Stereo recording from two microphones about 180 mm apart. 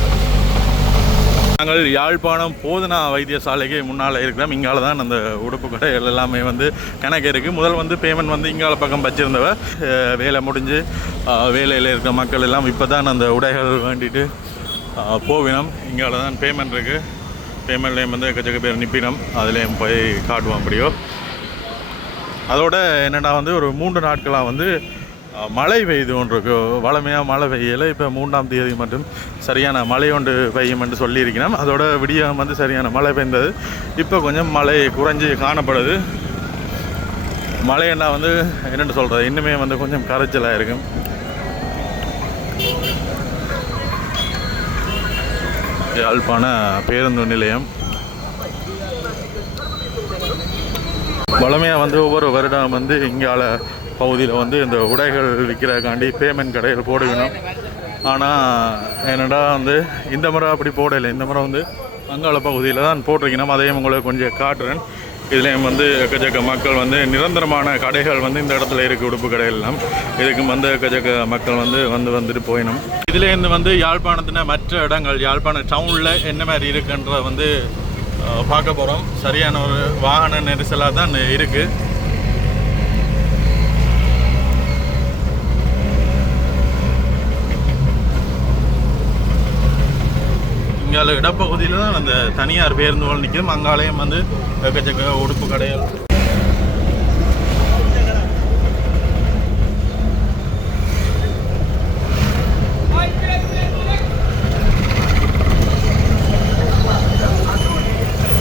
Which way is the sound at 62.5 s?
5° left (ahead or behind).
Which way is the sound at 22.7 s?
15° left (ahead or behind).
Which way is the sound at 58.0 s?
15° left (ahead or behind).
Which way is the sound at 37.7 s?
15° left (ahead or behind).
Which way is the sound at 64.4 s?
Centre (ahead or behind).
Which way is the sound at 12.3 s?
15° left (ahead or behind).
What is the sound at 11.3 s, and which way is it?
Speech, 30° left (ahead or behind).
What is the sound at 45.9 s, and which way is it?
Speech, 15° left (ahead or behind).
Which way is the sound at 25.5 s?
5° left (ahead or behind).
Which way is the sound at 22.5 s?
Centre (ahead or behind).